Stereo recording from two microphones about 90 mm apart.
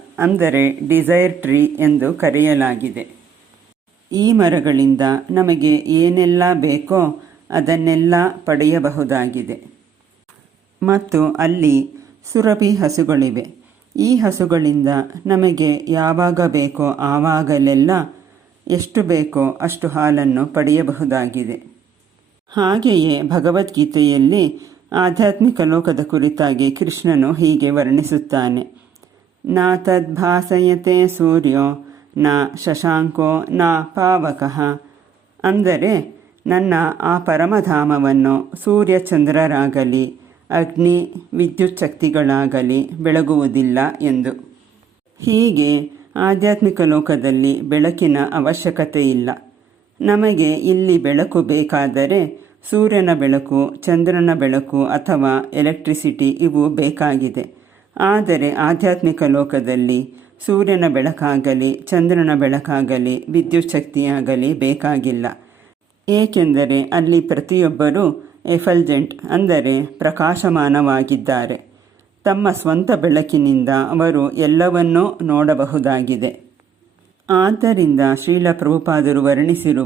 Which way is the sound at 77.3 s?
35° right (ahead or behind).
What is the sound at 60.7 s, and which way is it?
Speech, 30° right (ahead or behind).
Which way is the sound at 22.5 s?
45° right (ahead or behind).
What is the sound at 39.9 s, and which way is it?
Speech, 30° right (ahead or behind).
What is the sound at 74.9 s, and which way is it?
Speech, 15° right (ahead or behind).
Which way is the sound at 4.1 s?
45° right (ahead or behind).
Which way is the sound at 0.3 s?
25° right (ahead or behind).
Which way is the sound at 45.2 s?
35° right (ahead or behind).